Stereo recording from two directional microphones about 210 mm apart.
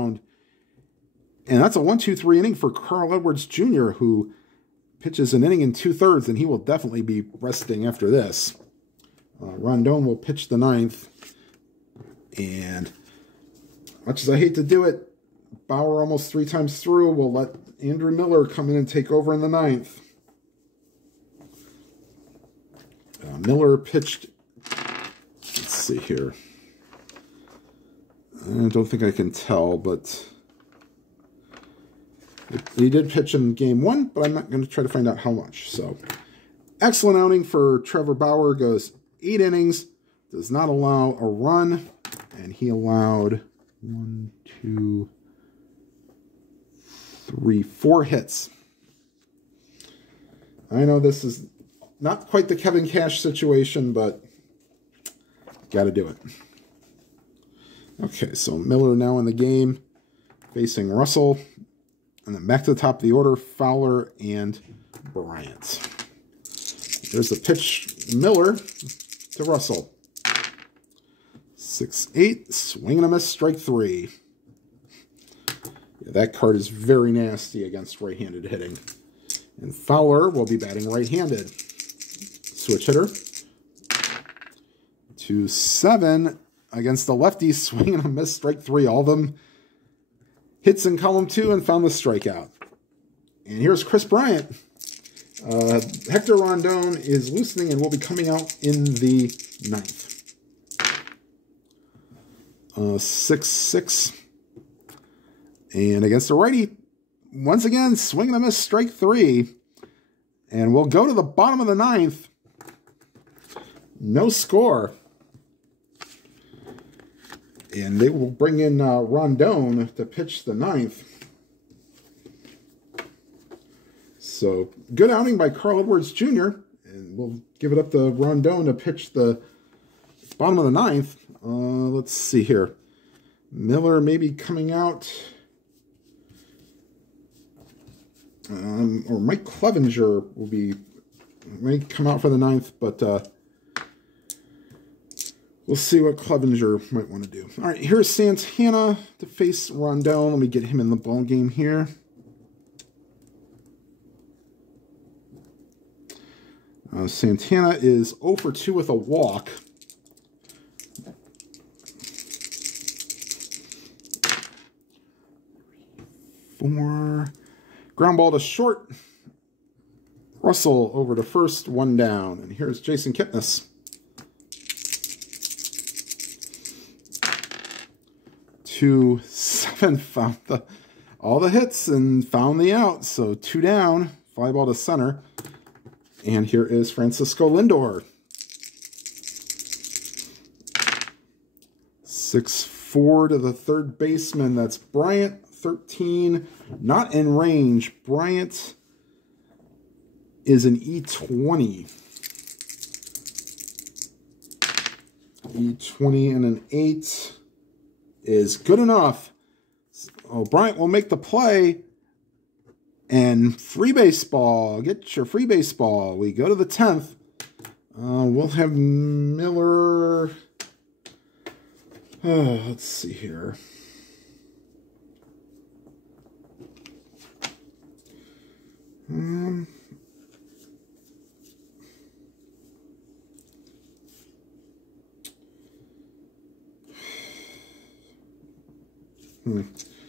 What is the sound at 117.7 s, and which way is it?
Speech, 30° left (ahead or behind).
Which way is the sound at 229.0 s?
35° left (ahead or behind).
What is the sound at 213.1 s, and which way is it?
Speech, 40° left (ahead or behind).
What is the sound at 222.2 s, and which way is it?
Speech, 35° left (ahead or behind).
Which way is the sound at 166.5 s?
40° left (ahead or behind).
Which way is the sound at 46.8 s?
45° left (ahead or behind).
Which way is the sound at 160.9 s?
40° left (ahead or behind).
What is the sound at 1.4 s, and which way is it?
Speech, 35° left (ahead or behind).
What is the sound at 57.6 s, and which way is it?
Speech, 30° left (ahead or behind).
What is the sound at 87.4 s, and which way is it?
Speech, 40° left (ahead or behind).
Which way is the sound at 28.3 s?
30° left (ahead or behind).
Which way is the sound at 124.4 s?
40° left (ahead or behind).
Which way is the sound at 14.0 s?
40° left (ahead or behind).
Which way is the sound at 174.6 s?
40° left (ahead or behind).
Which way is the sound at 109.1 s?
45° left (ahead or behind).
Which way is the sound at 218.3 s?
35° left (ahead or behind).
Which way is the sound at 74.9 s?
40° left (ahead or behind).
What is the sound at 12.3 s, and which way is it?
Speech, 35° left (ahead or behind).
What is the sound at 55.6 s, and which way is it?
Speech, 40° left (ahead or behind).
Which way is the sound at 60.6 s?
35° left (ahead or behind).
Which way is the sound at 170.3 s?
40° left (ahead or behind).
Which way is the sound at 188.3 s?
30° left (ahead or behind).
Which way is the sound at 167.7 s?
40° left (ahead or behind).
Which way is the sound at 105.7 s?
40° left (ahead or behind).